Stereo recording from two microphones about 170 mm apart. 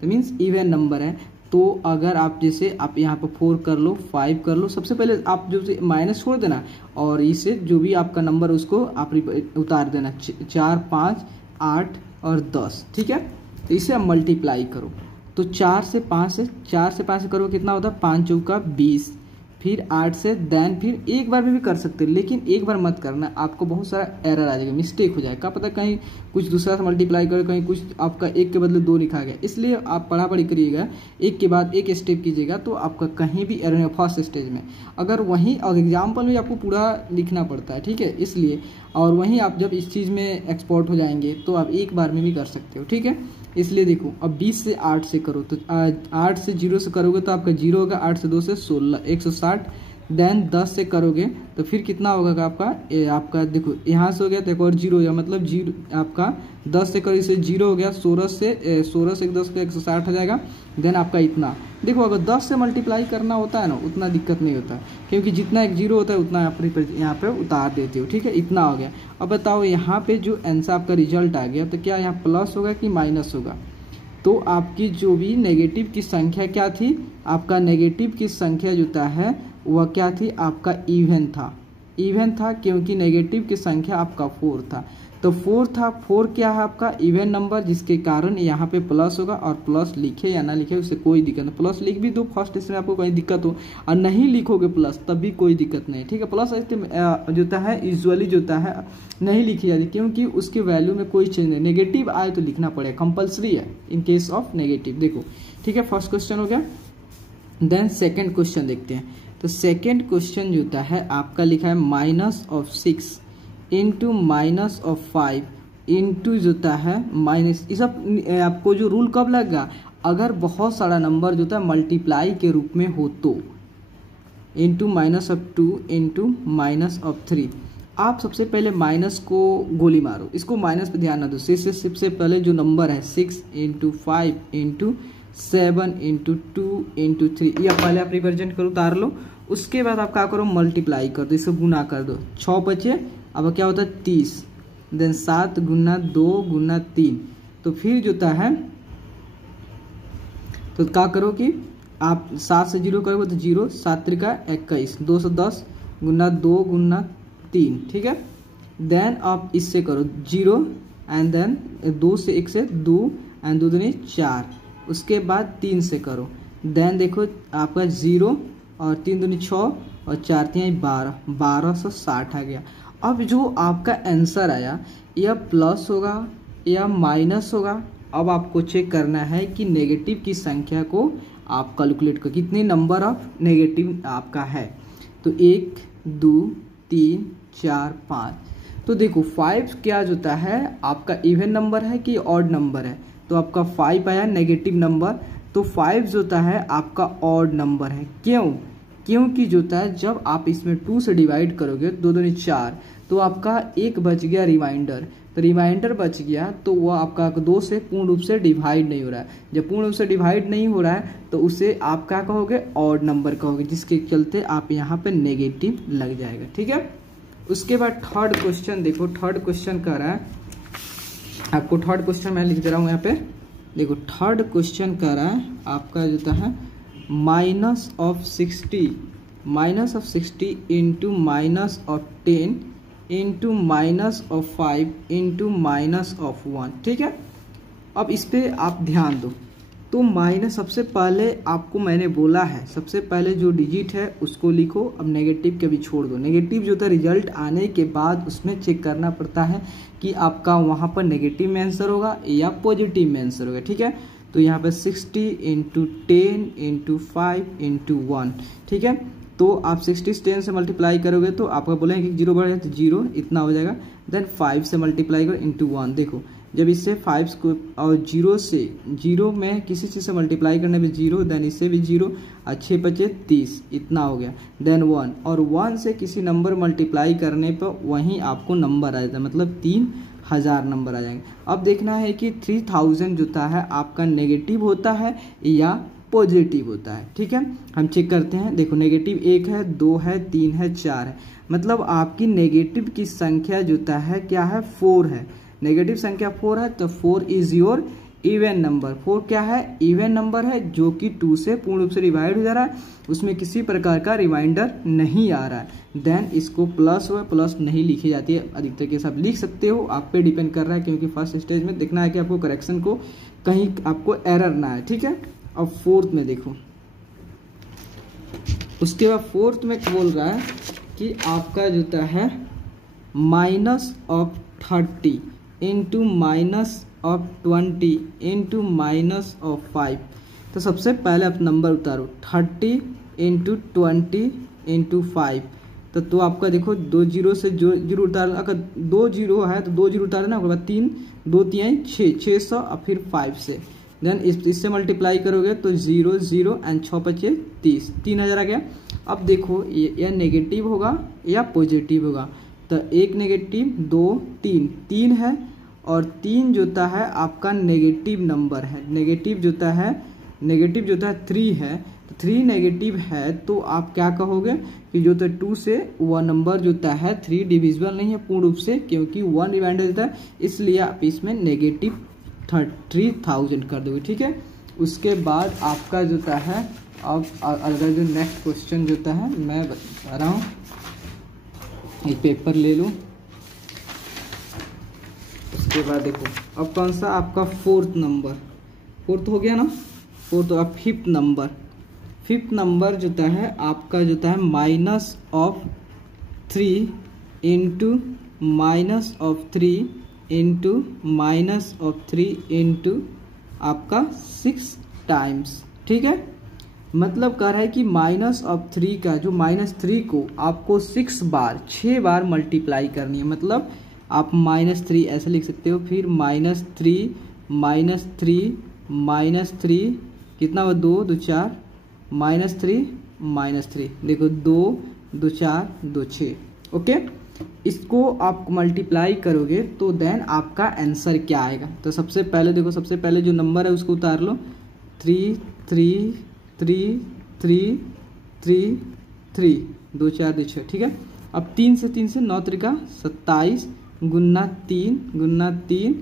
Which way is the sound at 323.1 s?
25° right (ahead or behind).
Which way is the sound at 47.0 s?
30° right (ahead or behind).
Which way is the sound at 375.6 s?
15° right (ahead or behind).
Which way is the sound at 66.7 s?
20° right (ahead or behind).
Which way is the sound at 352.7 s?
25° right (ahead or behind).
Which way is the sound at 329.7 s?
25° right (ahead or behind).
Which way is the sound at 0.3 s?
25° right (ahead or behind).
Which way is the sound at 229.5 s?
30° right (ahead or behind).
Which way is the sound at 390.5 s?
30° right (ahead or behind).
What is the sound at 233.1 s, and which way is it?
Speech, 30° right (ahead or behind).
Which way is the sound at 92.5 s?
20° right (ahead or behind).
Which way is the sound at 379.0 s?
30° right (ahead or behind).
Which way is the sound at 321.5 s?
40° right (ahead or behind).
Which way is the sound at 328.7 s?
30° right (ahead or behind).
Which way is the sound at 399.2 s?
35° right (ahead or behind).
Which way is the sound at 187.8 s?
25° right (ahead or behind).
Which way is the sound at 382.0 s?
30° right (ahead or behind).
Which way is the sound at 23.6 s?
20° right (ahead or behind).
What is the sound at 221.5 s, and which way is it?
Speech, 10° right (ahead or behind).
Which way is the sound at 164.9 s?
25° right (ahead or behind).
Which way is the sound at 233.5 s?
20° right (ahead or behind).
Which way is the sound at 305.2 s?
20° right (ahead or behind).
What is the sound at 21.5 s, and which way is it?
Speech, 15° right (ahead or behind).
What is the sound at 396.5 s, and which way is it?
Speech, 35° right (ahead or behind).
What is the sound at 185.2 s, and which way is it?
Speech, 25° right (ahead or behind).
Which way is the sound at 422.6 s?
25° right (ahead or behind).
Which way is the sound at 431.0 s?
30° right (ahead or behind).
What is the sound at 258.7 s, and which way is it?
Speech, 25° right (ahead or behind).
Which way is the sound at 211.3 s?
15° right (ahead or behind).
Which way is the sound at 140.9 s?
20° right (ahead or behind).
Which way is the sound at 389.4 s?
40° right (ahead or behind).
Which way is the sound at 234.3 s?
35° right (ahead or behind).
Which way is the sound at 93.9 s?
30° right (ahead or behind).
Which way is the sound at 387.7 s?
35° right (ahead or behind).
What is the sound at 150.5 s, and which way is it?
Speech, 20° right (ahead or behind).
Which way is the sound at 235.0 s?
20° right (ahead or behind).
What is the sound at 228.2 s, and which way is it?
Speech, 40° right (ahead or behind).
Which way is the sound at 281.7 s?
30° right (ahead or behind).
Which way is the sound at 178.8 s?
20° right (ahead or behind).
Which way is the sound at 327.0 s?
30° right (ahead or behind).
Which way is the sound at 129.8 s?
20° right (ahead or behind).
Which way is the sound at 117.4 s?
25° right (ahead or behind).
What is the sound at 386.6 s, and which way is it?
Speech, 15° right (ahead or behind).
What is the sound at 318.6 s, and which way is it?
Speech, 45° right (ahead or behind).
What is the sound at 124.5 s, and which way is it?
Speech, 25° right (ahead or behind).